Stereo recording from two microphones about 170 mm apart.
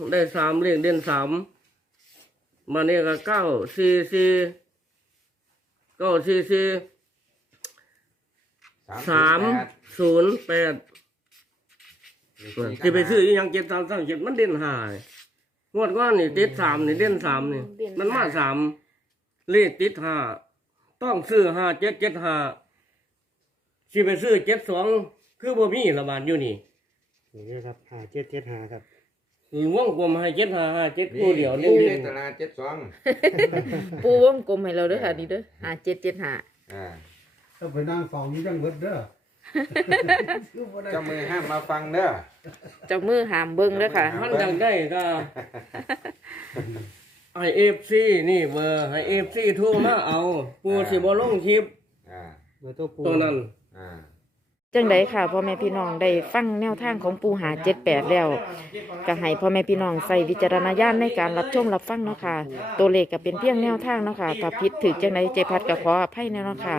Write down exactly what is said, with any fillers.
ได้สามเลี่ยงเด่นสามมาเนี่ยก็เก้าสี่สี่เก้าสี่สี่สามศูนย์แปดที่ไปซื้อยังเจ็ดสามสามเจ็ดมันเด่นหายงวดก้อนนี่ติดสามนี่เด่นสามนี่มันมาสามเลขติดห้าต้องซื้อห้าเจ็ดเจ็ดห้าที่ไปซื้อเจ็ดสองคือบ่มีระบาดอยู่นี่นี่ครับห้าเจ็ดเจ็ดห้าครับนี่วงกลมให้เจ็ดห้าห้าเจ็ดคู่เดียวนี่ในตลาดเจ็ดสองปูวงกลมให้เราเด้อค่ะนี่เด้อห้าเจ็ดเจ็ดห้าอ่าต้องไปนั่งฟังจังเบิดเด้อเจ้ามือห้ามมาฟังเด้อเจ้ามือห้ามเบิ้งเด้อค่ะมันดังได้ก็ไอเอฟซีนี่เบอร์ไอเอฟซีโทรมาเอาปูสิบ่ลงคลิปเบอร์ตัวปูตัวนั้นจังไดค่ะพ่อแม่พี่น้องได้ฟังแนวทางของปูหาเจ็ดแปดแล้วก็ให้พ่อแม่พี่น้องใส่วิจารณญาณในการรับชมรับฟังเนาะค่ะตัวเลขก็เป็นเพียงแนวทางเนาะค่ะถ้าผิดถูกจังไดเจพัดก็ขออภัยแน่เนาะค่ะ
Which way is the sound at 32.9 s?
10° right (ahead or behind).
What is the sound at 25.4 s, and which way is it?
Speech, 25° right (ahead or behind).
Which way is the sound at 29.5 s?
25° right (ahead or behind).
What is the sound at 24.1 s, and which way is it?
Speech, 45° left (ahead or behind).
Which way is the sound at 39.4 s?
5° right (ahead or behind).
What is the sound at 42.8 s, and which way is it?
A woman's voice, 5° right (ahead or behind).